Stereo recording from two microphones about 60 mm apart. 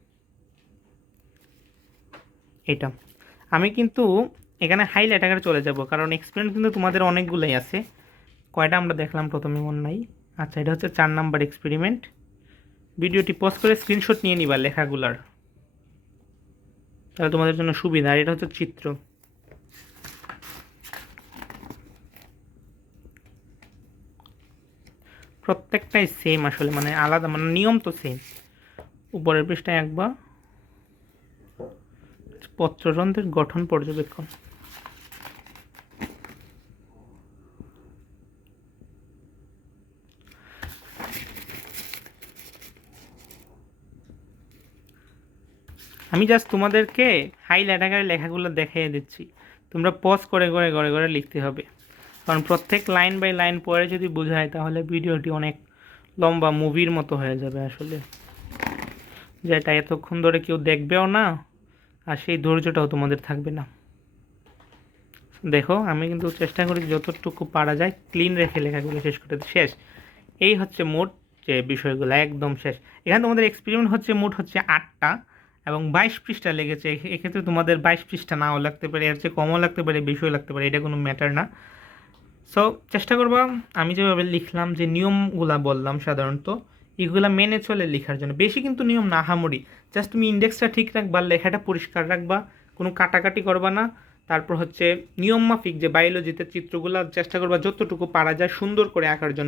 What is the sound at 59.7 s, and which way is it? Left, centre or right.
Speech, right.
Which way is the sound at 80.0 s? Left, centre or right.
Right.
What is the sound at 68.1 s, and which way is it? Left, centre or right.
Speech, right.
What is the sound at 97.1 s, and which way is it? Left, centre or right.
Speech, right.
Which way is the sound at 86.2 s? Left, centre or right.
Right.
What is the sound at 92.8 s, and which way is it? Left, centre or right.
Speech, right.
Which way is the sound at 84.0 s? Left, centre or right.
Right.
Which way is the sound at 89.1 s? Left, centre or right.
Right.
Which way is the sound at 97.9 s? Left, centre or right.
Right.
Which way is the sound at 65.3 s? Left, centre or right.
Right.